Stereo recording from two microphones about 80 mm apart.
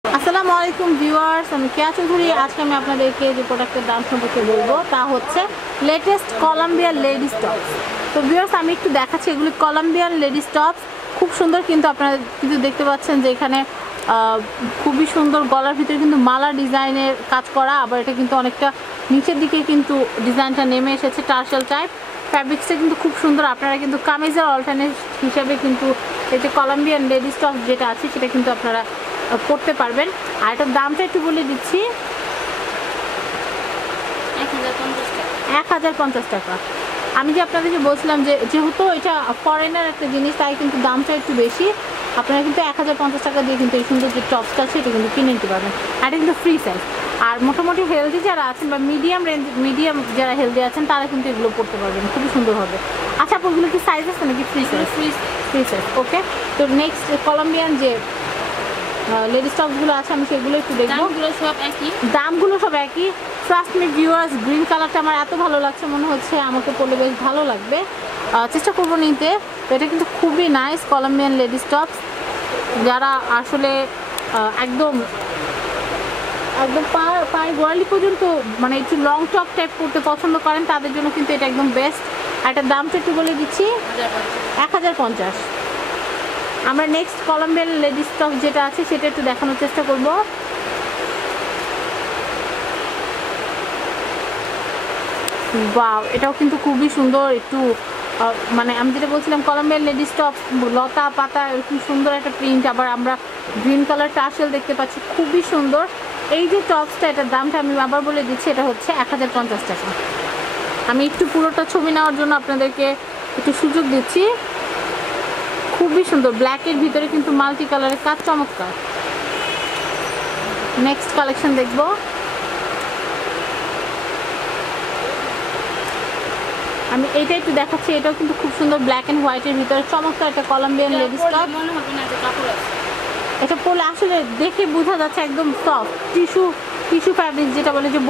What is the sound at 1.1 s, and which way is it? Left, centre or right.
Speech, centre.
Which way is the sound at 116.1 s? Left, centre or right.
Centre.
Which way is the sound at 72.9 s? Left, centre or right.
Centre.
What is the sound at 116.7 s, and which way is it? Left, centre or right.
Speech, centre.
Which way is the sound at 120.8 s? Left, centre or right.
Centre.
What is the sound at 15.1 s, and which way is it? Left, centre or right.
Speech, centre.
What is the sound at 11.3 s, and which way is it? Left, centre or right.
Speech, centre.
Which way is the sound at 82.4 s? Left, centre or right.
Centre.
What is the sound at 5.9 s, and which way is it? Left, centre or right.
Speech, centre.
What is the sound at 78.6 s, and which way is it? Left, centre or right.
Speech, centre.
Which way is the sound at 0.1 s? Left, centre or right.
Centre.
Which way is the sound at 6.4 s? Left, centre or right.
Centre.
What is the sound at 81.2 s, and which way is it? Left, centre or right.
Speech, centre.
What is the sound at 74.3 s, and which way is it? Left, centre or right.
Speech, left.